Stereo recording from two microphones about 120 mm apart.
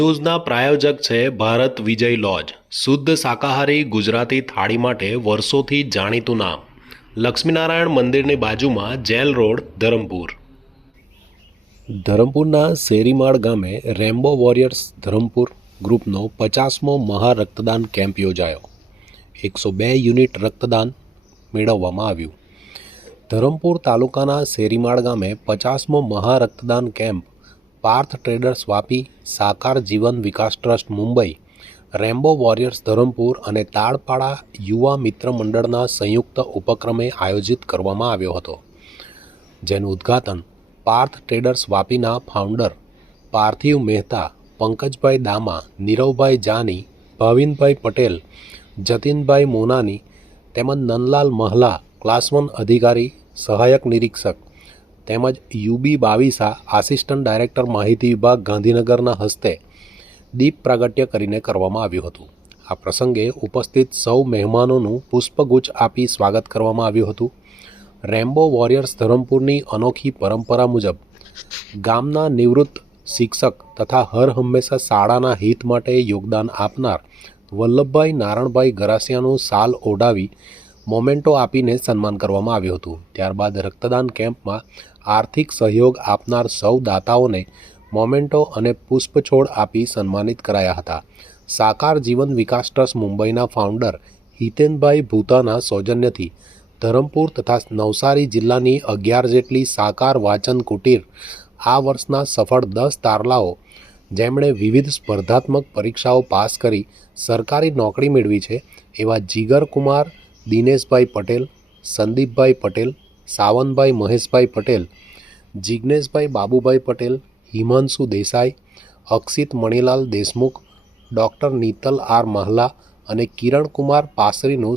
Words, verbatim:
ન્યૂઝના પ્રાયોજક છે ભારત વિજય લોજ, શુદ્ધ શાકાહારી ગુજરાતી થાળી માટે વર્ષોથી જાણીતું નામ, લક્ષ્મીનારાયણ મંદિરની બાજુમાં જેલ રોડ, ધરમપુર. ધરમપુરના શેરીમાળ ગામે રેમ્બો વોરિયર્સ ધરમપુર ગ્રુપનો પચાસમો મહા રક્તદાન કેમ્પ યોજાયો. એકસો બે યુનિટ રક્તદાન મેળવવામાં આવ્યું. ધરમપુર તાલુકાના શેરીમાળ ગામે પચાસમો મહા રક્તદાન કેમ્પ પાર્થ ટ્રેડર્સ વાપી, સાકાર જીવન વિકાસ trust Mumbai, Rambo warriors Dharampur અને તાળપાડા યુવા મિત્ર મંડળના સંયુક્ત ઉપક્રમે આયોજિત કરવામાં આવ્યો હતો, જેનું ઉદ્ઘાટન પાર્થ ટ્રેડર્સ વાપીના ફાઉન્ડર પાર્થિવ મહેતા, પંકજભાઈ દામા, નીરવભાઈ જાની, ભાવિનભાઈ પટેલ, જતીનભાઈ મોનાની તેમજ નંદલાલ મહલા, ક્લાસ વન અધિકારી, સહાયક નિરીક્ષક તેમજ યુબી બાવીસા, આસિસ્ટન્ટ ડાયરેક્ટર માહિતી વિભાગ, ગાંધીનગરના હસ્તે દીપ પ્રાગટ્ય કરીને કરવામાં આવ્યું હતું. આ પ્રસંગે ઉપસ્થિત સૌ મહેમાનોનું પુષ્પગુચ્છ આપી સ્વાગત કરવામાં આવ્યું હતું. રેમ્બો વોરિયર્સ ધરમપુરની અનોખી પરંપરા મુજબ ગામના નિવૃત્ત શિક્ષક તથા હર હંમેશા શાળાના હિત માટે યોગદાન આપનાર વલ્લભભાઈ નારણભાઈ ગરાસિયાનું સાલ ઓઢાવી મોમેન્ટો આપીને સન્માન કરવામાં આવ્યું હતું. ત્યારબાદ રક્તદાન કેમ્પમાં આર્થિક સહયોગ આપનાર સૌ દાતાઓને મોમેન્ટો અને પુષ્પછોડ આપી સન્માનિત કરાયા હતા. સાકાર જીવન વિકાસ ટ્રસ્ટ મુંબઈના ફાઉન્ડર હિતેનભાઈ ભૂતાના સૌજન્યથી ધરમપુર તથા નવસારી જિલ્લાની અગિયાર જેટલી સાકાર વાચન કુટીર આ વર્ષના સફળ દસ તારલાઓ, જેમણે વિવિધ સ્પર્ધાત્મક પરીક્ષાઓ પાસ કરી સરકારી નોકરી મેળવી છે, એવા જીગરકુમાર દિનેશભાઈ પટેલ, સંદીપભાઈ પટેલ, સાવનભાઈ મહેશભાઈ પટેલ, જિજ્ઞેશભાઈ બાબુભાઈ પટેલ, હિમાંશુ દેસાઈ, અક્ષિત મણીલાલ દેશમુખ, ડૉક્ટર નીતલ આર મહલા અને કિરણકુમાર પાસરીનું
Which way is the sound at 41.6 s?
15° right (ahead or behind).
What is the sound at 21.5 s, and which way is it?
Speech, 25° right (ahead or behind).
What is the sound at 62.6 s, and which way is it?
Speech, 10° right (ahead or behind).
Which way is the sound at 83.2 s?
15° right (ahead or behind).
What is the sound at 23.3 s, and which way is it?
Speech, 15° right (ahead or behind).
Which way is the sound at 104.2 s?
10° right (ahead or behind).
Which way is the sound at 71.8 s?
20° right (ahead or behind).